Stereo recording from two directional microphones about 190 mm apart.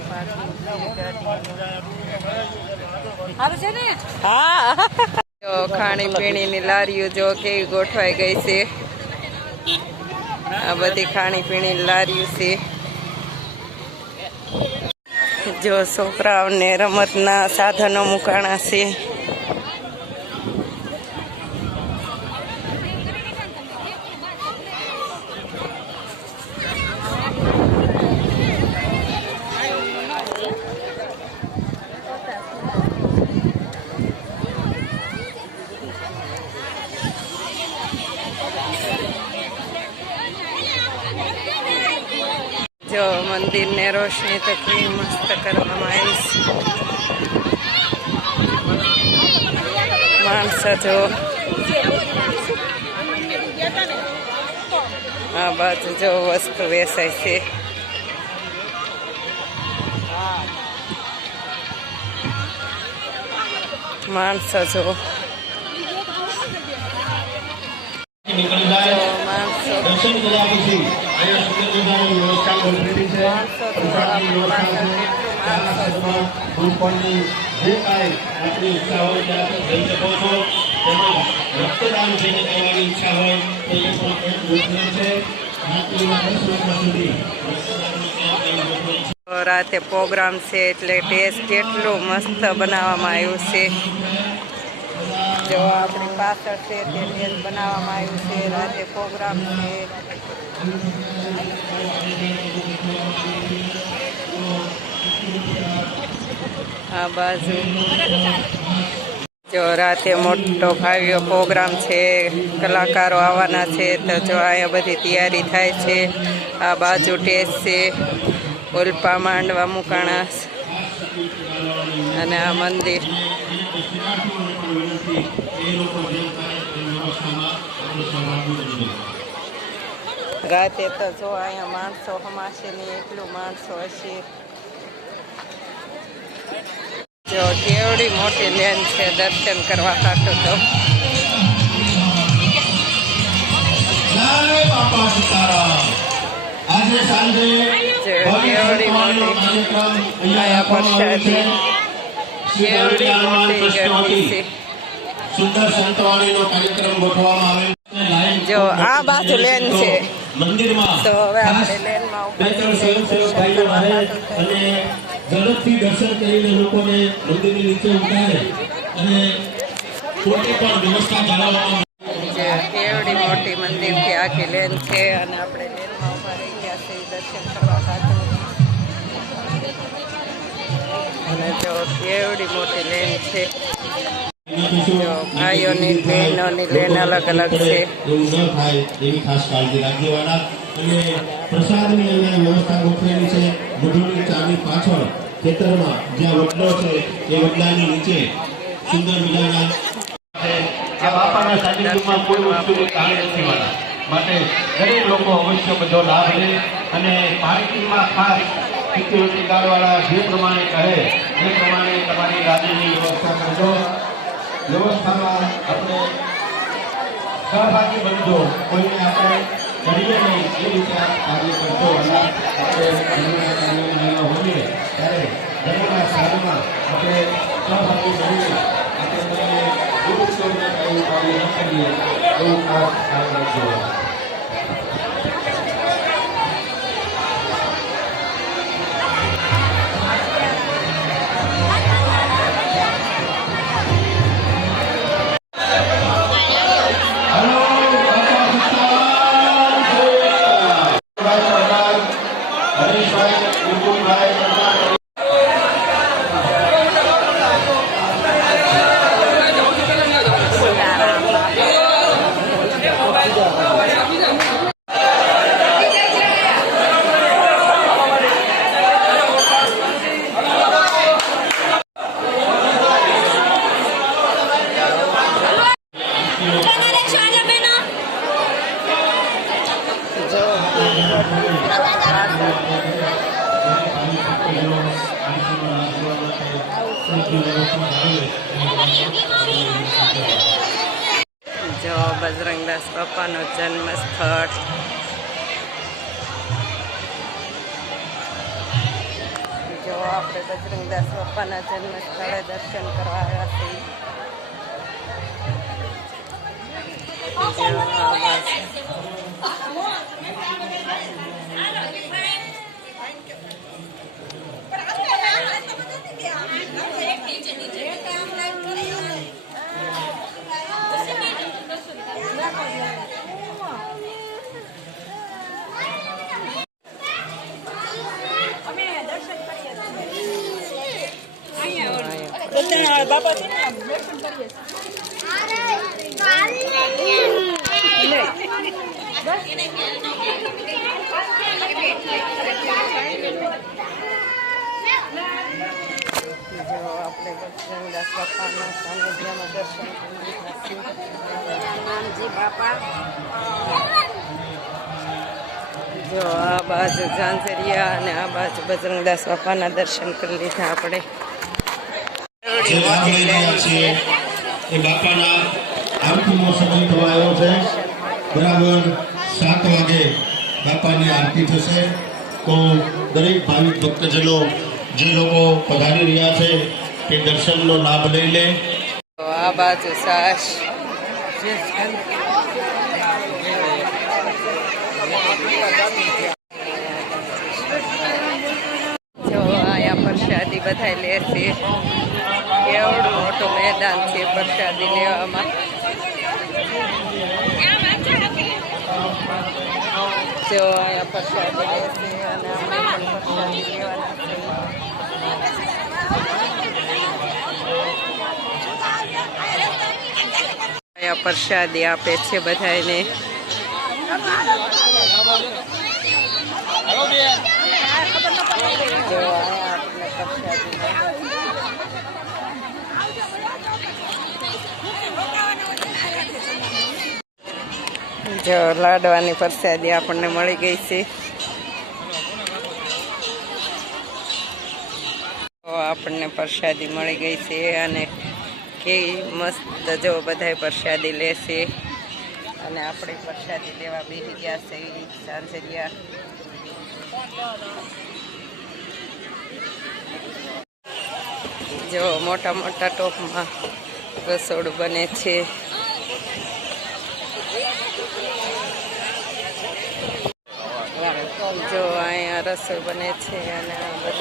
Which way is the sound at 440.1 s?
10° left (ahead or behind).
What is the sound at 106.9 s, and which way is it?
Speech, 5° right (ahead or behind).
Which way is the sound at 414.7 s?
40° left (ahead or behind).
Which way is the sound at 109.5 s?
Centre (ahead or behind).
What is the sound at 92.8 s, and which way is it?
Speech, 5° left (ahead or behind).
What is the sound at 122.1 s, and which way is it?
Speech, centre (ahead or behind).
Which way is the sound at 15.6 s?
5° left (ahead or behind).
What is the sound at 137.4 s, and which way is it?
Speech, centre (ahead or behind).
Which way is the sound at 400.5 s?
50° left (ahead or behind).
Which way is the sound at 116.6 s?
Centre (ahead or behind).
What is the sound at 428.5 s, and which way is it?
Speech, 10° left (ahead or behind).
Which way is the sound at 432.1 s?
45° left (ahead or behind).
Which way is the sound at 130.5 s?
45° left (ahead or behind).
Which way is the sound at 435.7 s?
Centre (ahead or behind).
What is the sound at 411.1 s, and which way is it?
Speech, centre (ahead or behind).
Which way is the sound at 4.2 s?
30° left (ahead or behind).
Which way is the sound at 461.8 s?
Centre (ahead or behind).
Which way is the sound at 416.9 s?
20° left (ahead or behind).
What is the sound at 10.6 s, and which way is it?
Speech, 5° left (ahead or behind).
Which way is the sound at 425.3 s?
30° left (ahead or behind).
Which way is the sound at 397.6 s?
50° left (ahead or behind).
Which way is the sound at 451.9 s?
Centre (ahead or behind).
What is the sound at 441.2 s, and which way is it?
Speech, 5° left (ahead or behind).